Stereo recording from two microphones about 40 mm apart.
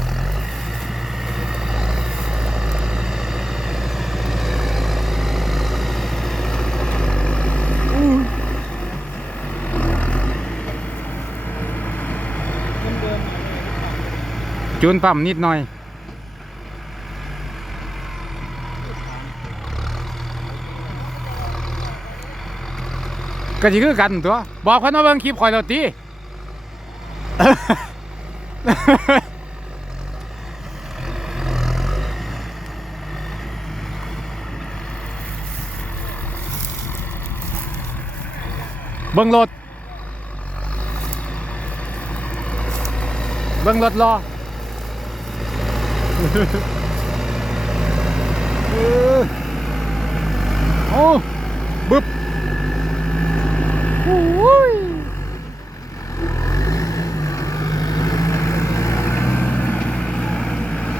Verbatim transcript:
จูนปั๊มนิดหน่อยก็จะคือกันตัวบอกเพิ่นว่าเบิ่งคลิปข่อยแล้วติเบิ่งรถเบิ่งรถรอโอ้บึ๊บโอ้ย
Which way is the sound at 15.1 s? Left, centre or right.
Centre.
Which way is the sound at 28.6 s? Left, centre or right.
Centre.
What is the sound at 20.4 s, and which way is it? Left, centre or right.
Vehicle, centre.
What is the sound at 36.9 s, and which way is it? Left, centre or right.
Vehicle, left.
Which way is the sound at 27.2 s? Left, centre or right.
Centre.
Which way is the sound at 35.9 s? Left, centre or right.
Left.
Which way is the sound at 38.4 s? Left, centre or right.
Left.